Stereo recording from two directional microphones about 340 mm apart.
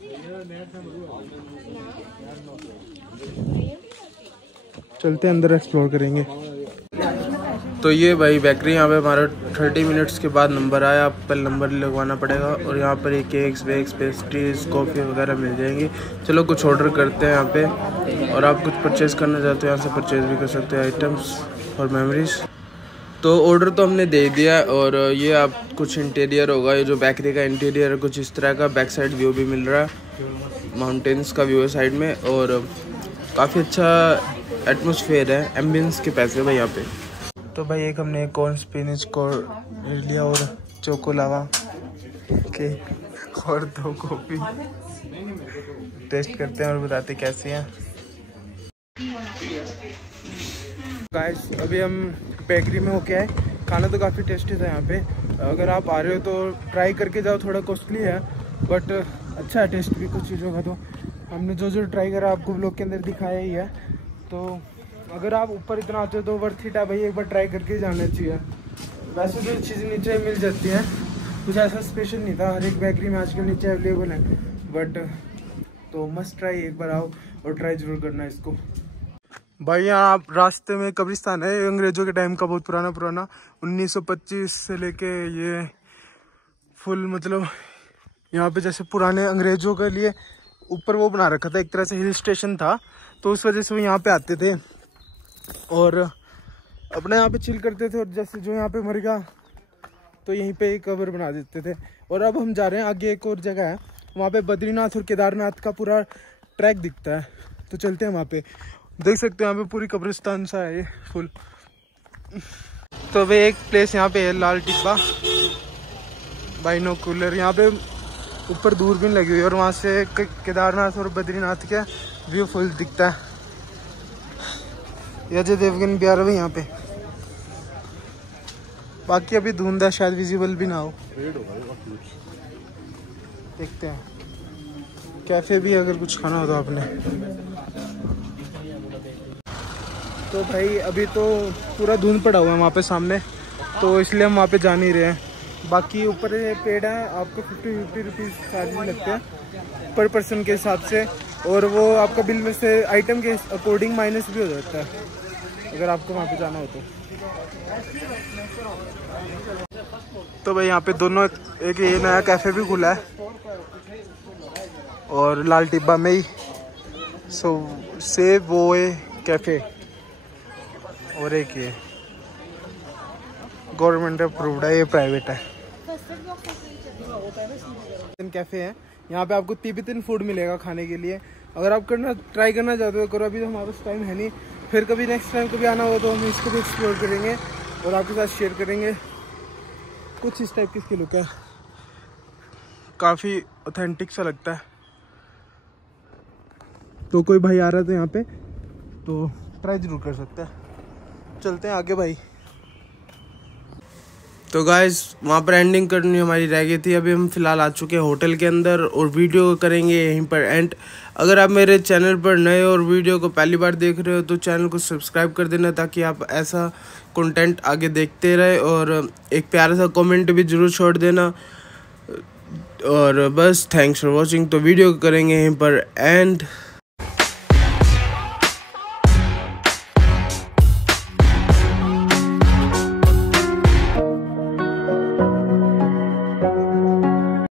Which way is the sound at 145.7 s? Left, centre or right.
Centre.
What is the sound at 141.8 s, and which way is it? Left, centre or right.
A man's voice, centre.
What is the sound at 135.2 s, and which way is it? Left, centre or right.
A man's voice, centre.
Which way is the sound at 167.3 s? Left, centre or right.
Centre.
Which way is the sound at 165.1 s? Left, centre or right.
Centre.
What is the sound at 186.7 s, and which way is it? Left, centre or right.
Speech, centre.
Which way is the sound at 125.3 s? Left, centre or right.
Centre.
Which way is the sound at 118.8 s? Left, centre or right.
Centre.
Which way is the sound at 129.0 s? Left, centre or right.
Centre.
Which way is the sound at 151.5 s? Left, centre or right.
Centre.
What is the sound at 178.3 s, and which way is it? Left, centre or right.
Speech, centre.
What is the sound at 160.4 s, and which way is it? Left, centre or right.
Speech, centre.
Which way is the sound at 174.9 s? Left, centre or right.
Centre.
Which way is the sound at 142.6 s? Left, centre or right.
Centre.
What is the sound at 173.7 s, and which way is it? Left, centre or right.
Speech, centre.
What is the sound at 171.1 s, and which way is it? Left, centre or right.
Speech, centre.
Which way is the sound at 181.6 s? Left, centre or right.
Centre.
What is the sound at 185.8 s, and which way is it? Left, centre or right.
Speech, centre.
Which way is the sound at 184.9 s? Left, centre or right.
Centre.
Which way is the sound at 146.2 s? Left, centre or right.
Centre.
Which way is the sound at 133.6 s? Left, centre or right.
Centre.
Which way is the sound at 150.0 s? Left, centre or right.
Centre.